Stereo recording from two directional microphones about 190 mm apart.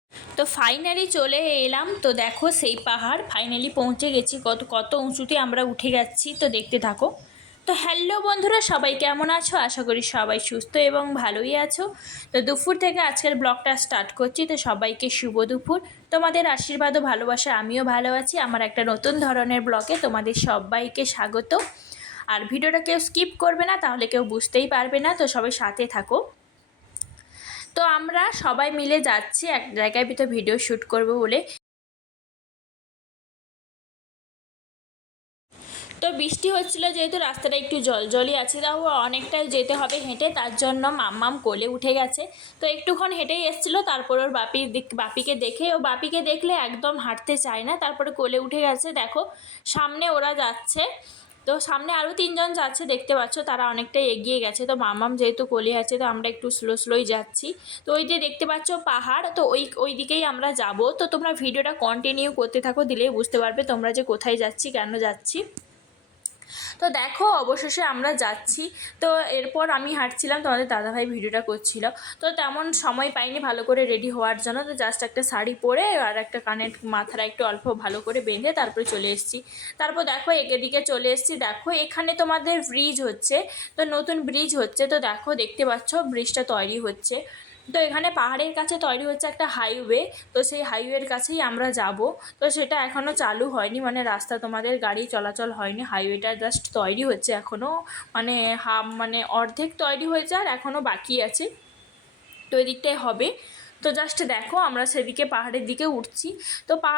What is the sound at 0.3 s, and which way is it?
A woman's voice, 50° left (ahead or behind).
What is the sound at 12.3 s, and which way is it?
A woman's voice, 15° left (ahead or behind).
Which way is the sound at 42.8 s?
35° left (ahead or behind).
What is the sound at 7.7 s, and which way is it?
A woman's voice, 35° left (ahead or behind).